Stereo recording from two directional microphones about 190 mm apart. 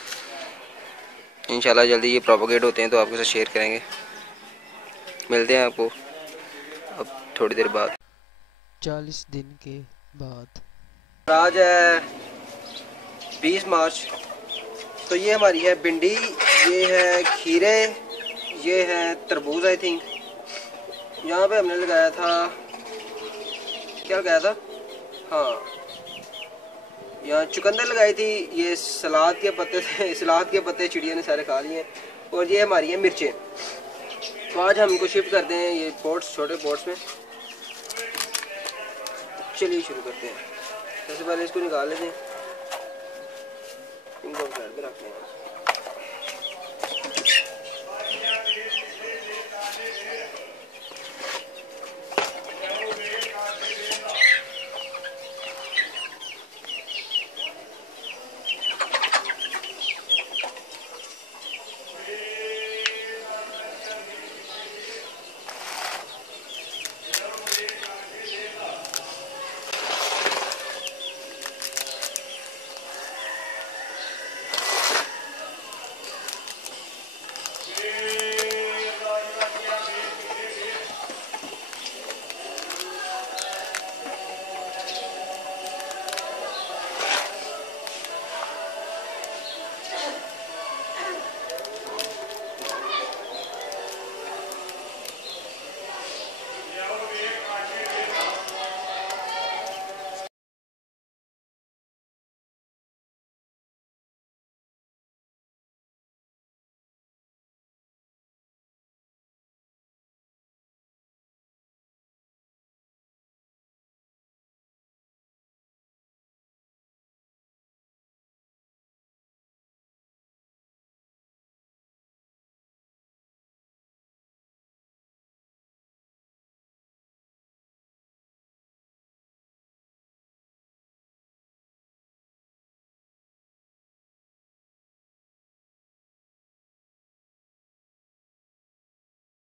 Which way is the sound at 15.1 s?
Centre (ahead or behind).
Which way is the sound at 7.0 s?
5° left (ahead or behind).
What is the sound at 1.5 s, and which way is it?
Speech, 5° left (ahead or behind).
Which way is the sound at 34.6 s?
10° left (ahead or behind).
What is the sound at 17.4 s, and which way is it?
Speech, centre (ahead or behind).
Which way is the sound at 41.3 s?
5° left (ahead or behind).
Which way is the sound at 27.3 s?
5° left (ahead or behind).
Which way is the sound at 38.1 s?
10° left (ahead or behind).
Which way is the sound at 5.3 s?
10° left (ahead or behind).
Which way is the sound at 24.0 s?
5° left (ahead or behind).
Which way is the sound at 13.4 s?
5° left (ahead or behind).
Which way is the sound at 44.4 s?
5° left (ahead or behind).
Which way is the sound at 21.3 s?
5° left (ahead or behind).